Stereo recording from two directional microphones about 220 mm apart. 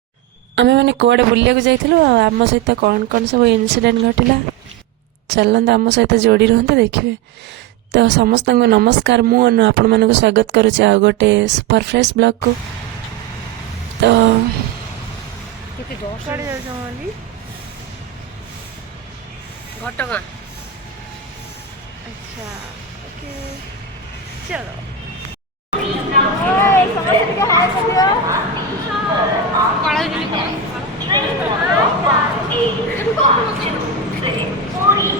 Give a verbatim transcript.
ଆମେ ମାନେ କୁଆଡ଼େ ବୁଲିବାକୁ ଯାଇଥିଲୁ ଆଉ ଆମ ସହିତ କ'ଣ କ'ଣ ସବୁ ଇନସିଡେଣ୍ଟ ଘଟିଲା ଚାଲନ୍ତୁ ଆମ ସହିତ ଯୋଡ଼ି ରୁହନ୍ତୁ ଦେଖିବେ। ତ ସମସ୍ତଙ୍କୁ ନମସ୍କାର, ମୁଁ ଅନୁ ଆପଣମାନଙ୍କୁ ସ୍ୱାଗତ କରୁଛି ଆଉ ଗୋଟେ ସୁପର ଫ୍ରେଶ୍ ବ୍ଲଗ୍କୁ। ତ ଘଟଗାଁ ଆଚ୍ଛା ଓକେ ଚलो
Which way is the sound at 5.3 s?
50° right (ahead or behind).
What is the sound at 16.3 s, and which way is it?
Speech, 10° right (ahead or behind).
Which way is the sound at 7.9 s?
50° right (ahead or behind).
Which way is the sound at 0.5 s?
55° right (ahead or behind).